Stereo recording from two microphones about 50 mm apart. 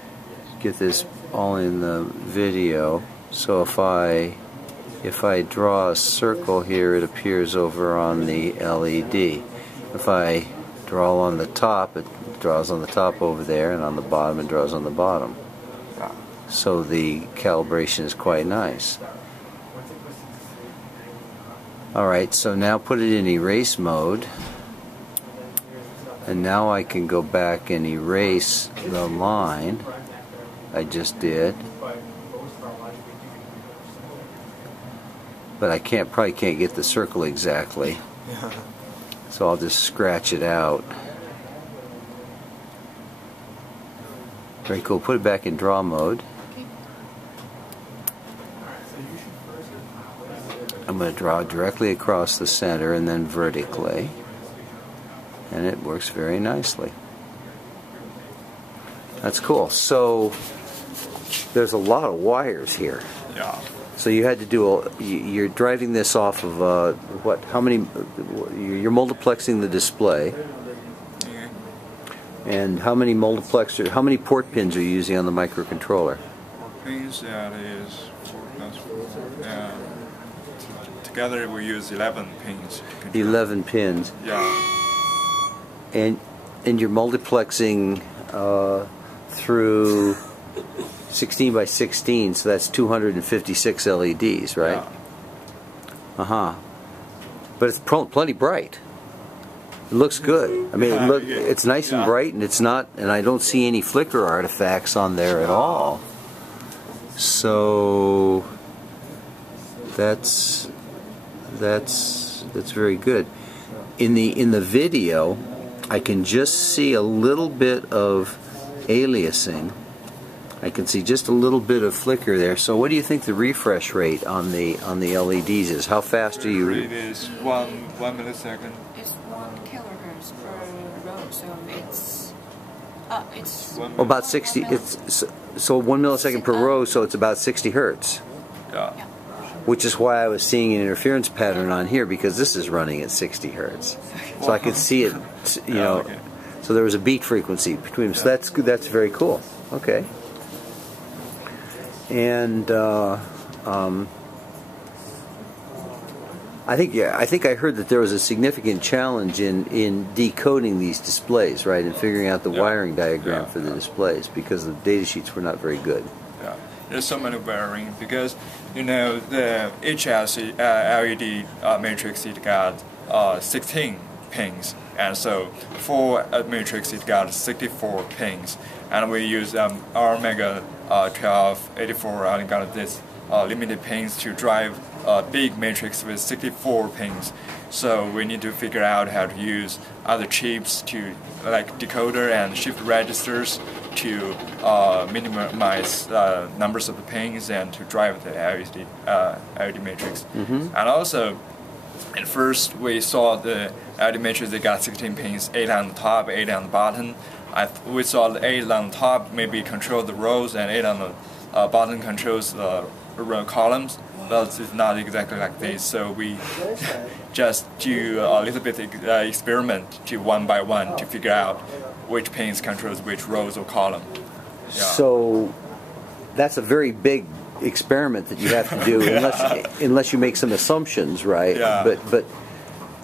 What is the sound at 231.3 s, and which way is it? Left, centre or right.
Speech, left.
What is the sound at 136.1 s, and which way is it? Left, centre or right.
Speech, centre.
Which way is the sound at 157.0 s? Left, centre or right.
Centre.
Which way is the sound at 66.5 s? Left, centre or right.
Centre.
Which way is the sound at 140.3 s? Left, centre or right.
Left.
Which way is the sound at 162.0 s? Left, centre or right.
Left.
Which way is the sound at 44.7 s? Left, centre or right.
Left.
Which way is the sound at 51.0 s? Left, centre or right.
Left.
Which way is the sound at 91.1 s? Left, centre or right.
Left.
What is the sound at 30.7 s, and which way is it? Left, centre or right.
Speech, left.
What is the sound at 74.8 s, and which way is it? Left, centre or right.
Speech, centre.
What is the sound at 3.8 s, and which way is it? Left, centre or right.
Speech, left.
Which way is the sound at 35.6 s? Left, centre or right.
Left.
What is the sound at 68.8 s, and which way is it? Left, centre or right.
Speech, centre.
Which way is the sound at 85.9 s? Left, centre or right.
Right.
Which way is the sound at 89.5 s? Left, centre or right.
Left.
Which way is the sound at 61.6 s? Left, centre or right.
Left.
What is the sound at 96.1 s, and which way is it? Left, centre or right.
Speech, centre.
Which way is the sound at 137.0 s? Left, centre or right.
Centre.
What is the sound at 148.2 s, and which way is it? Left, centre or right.
Speech, left.